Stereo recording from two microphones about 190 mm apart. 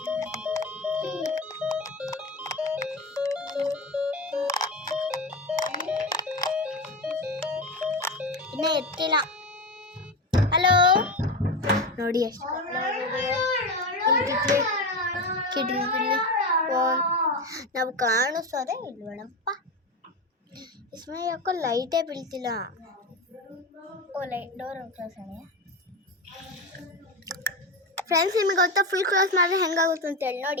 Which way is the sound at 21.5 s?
20° right (ahead or behind).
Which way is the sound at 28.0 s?
20° right (ahead or behind).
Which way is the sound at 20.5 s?
25° right (ahead or behind).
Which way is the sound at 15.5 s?
25° right (ahead or behind).